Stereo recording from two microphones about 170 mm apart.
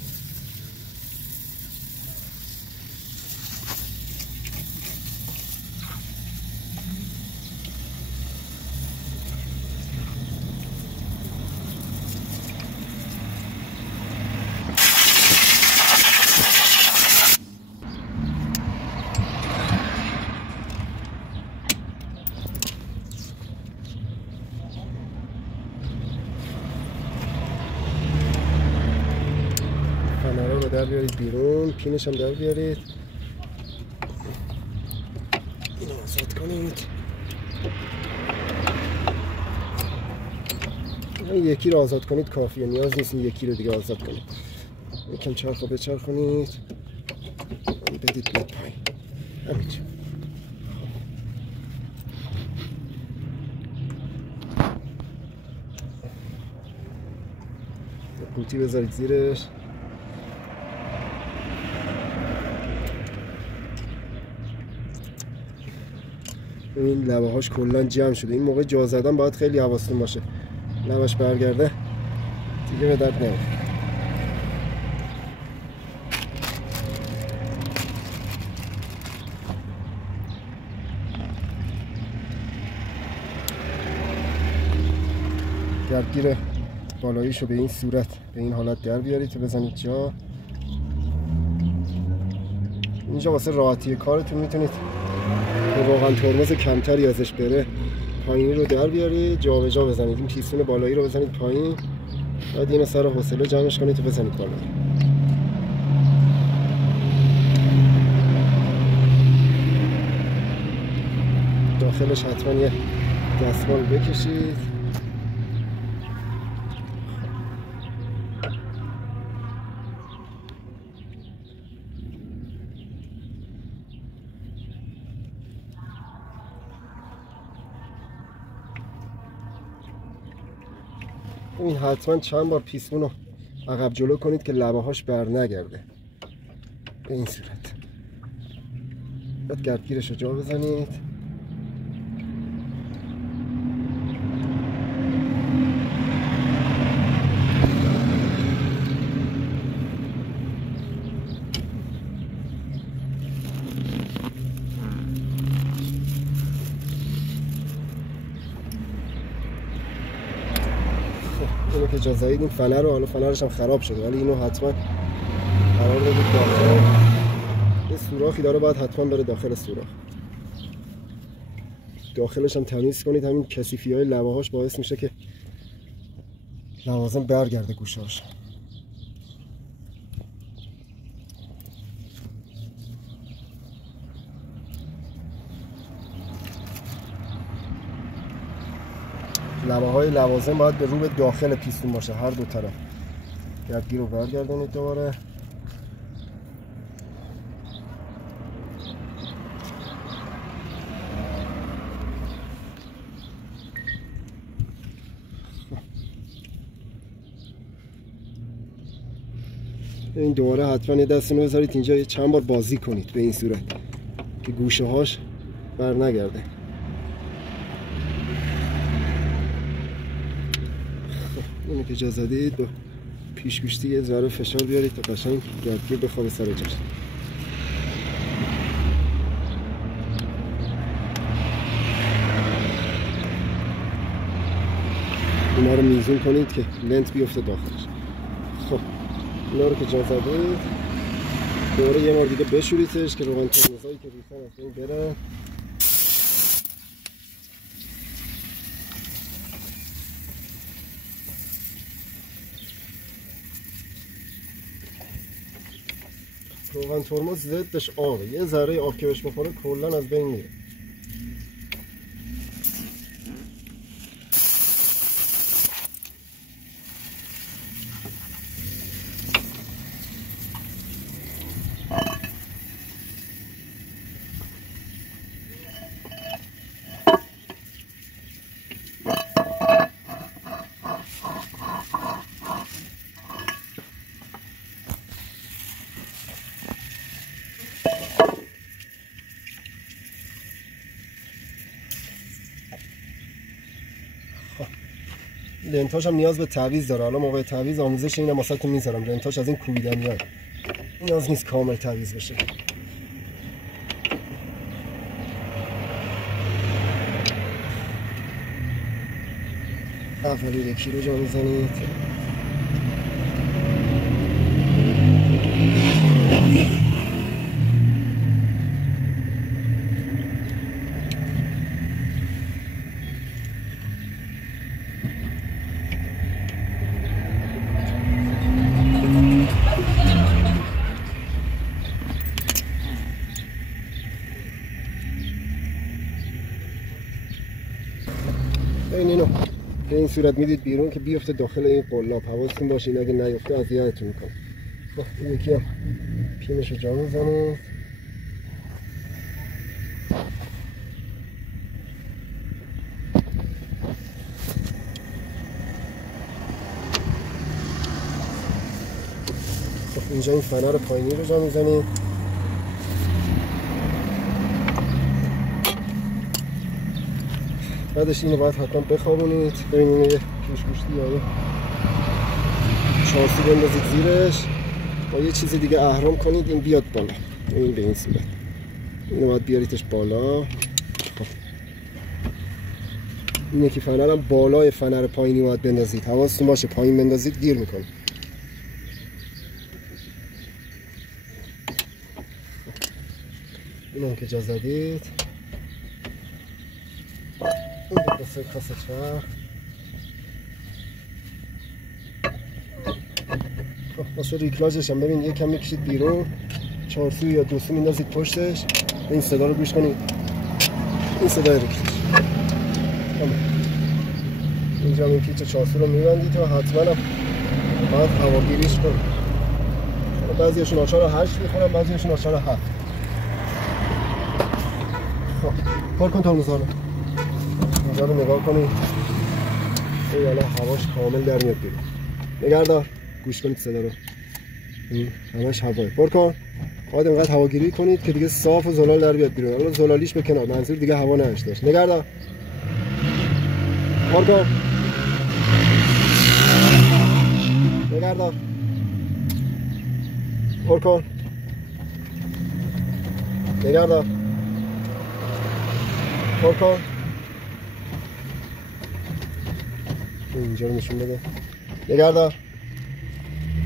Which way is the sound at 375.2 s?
70° left (ahead or behind).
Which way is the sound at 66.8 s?
90° left.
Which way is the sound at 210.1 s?
90° left.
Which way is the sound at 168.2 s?
85° left.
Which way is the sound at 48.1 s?
90° left.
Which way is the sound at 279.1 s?
15° left (ahead or behind).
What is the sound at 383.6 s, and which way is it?
Speech, 85° left.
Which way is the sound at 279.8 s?
15° left (ahead or behind).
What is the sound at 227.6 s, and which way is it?
Vehicle, 90° left.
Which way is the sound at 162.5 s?
70° left (ahead or behind).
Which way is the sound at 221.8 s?
90° left.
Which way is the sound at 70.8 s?
90° left.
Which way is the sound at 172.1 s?
70° left (ahead or behind).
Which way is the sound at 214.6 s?
90° left.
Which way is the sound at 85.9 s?
50° left (ahead or behind).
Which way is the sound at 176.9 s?
40° left (ahead or behind).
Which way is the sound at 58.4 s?
90° left.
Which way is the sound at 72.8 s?
65° left (ahead or behind).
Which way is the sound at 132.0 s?
90° left.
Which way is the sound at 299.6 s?
15° left (ahead or behind).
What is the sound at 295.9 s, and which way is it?
Speech, 40° left (ahead or behind).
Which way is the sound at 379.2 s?
90° left.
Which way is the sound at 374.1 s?
85° left.